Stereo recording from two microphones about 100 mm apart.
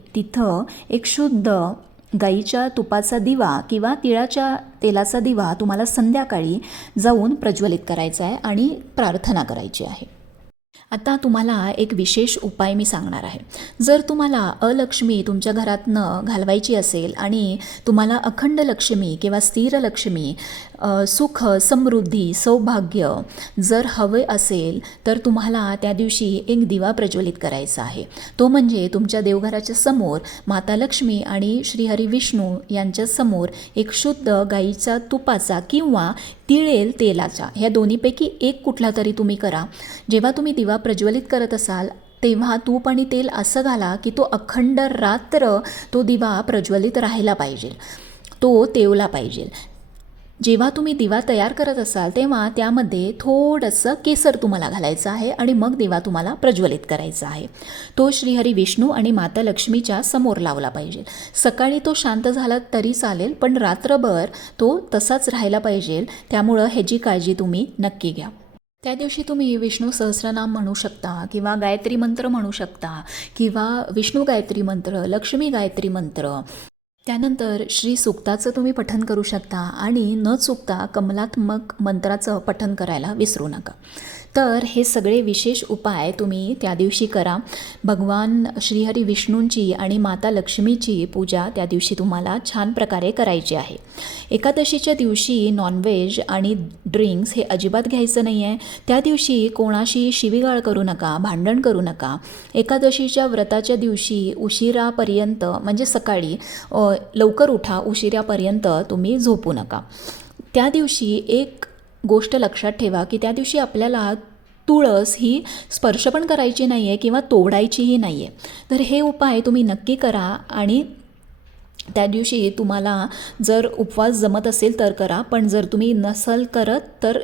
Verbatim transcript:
तिथं एक शुद्ध गाईच्या तुपाचा दिवा किंवा तिळाच्या तेलाचा दिवा तुम्हाला संध्याकाळी जाऊन प्रज्वलित करायचा आहे आणि प्रार्थना करायची आहे. आता तुम्हाला एक विशेष उपाय मी सांगणार आहे. जर तुम्हाला अलक्ष्मी तुमच्या घरातनं घालवायची असेल आणि तुम्हाला अखंड लक्ष्मी किंवा स्थिर लक्ष्मी, सुख, समृद्धी, सौभाग्य जर हवे असेल तर तुम्हाला त्या दिवशी एक दिवा प्रज्वलित करायचा आहे. तो म्हणजे तुमच्या देवघराच्या समोर माता लक्ष्मी आणि श्रीहरी विष्णू यांच्या समोर एक शुद्ध गाईचा तुपाचा किंवा तिळेल तेलाचा, ह्या दोन्हीपैकी एक कुठला तरी तुम्ही करा. जेव्हा तुम्ही दिवा प्रज्वलित करत असाल तेव्हा तूप आणि तेल असं घाला की तो अखंड रात्र तो दिवा प्रज्वलित राहायला पाहिजे, तो तेवला पाहिजे. जेव्हा तुम्ही दिवा तयार करत असाल तेव्हा त्यामध्ये थोडंसं केसर तुम्हाला घालायचं आहे आणि मग दिवा तुम्हाला प्रज्वलित करायचा आहे. तो श्रीहरी विष्णू आणि माता लक्ष्मीच्या समोर लावला पाहिजे. सकाळी तो शांत झाला तरी चालेल, पण रात्रभर तो तसाच राहायला पाहिजे. त्यामुळं ह्याची काळजी तुम्ही नक्की घ्या. त्या दिवशी तुम्ही विष्णू सहस्रनाम म्हणू शकता किंवा गायत्री मंत्र म्हणू शकता किंवा विष्णू गायत्री मंत्र, लक्ष्मी गायत्री मंत्र, त्यानंतर श्री सूक्ताचं तुम्ही पठण करू शकता आणि न चुकता कमलात्मक मंत्राचं पठण करायला विसरू नका. तर हे सगळे विशेष उपाय तुम्ही त्या दिवशी करा. भगवान श्रीहरी विष्णूंची आणि माता लक्ष्मीची पूजा त्या दिवशी तुम्हाला छान प्रकारे करायची आहे. एकादशीच्या दिवशी नॉनव्हेज आणि ड्रिंक्स हे अजिबात घ्यायचं नाही आहे. त्या दिवशी कोणाशी शिवीगाळ करू नका, भांडण करू नका. एकादशीच्या व्रताच्या दिवशी उशिरापर्यंत म्हणजे सकाळी लवकर उठा, उशिरापर्यंत तुम्ही झोपू नका. त्या दिवशी एक गोष्ट लक्षात ठेवा की त्या दिवशी आपल्याला तुळस ही स्पर्श पण करायची नाही आहे किंवा तोडायचीही नाही आहे. तर हे उपाय तुम्ही नक्की करा आणि त्या दिवशी तुम्हाला जर उपवास जमत असेल तर करा, पण जर तुम्ही नसल करत तर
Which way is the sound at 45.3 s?
30° right (ahead or behind).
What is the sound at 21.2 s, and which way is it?
A woman's voice, 45° right (ahead or behind).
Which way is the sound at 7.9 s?
50° right (ahead or behind).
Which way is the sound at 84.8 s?
90° right.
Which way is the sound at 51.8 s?
55° right (ahead or behind).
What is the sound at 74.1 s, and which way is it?
A woman's voice, 45° right (ahead or behind).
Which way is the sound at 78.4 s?
30° right (ahead or behind).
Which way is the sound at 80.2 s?
45° right (ahead or behind).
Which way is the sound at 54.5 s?
50° right (ahead or behind).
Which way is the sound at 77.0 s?
75° right (ahead or behind).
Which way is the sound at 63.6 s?
50° right (ahead or behind).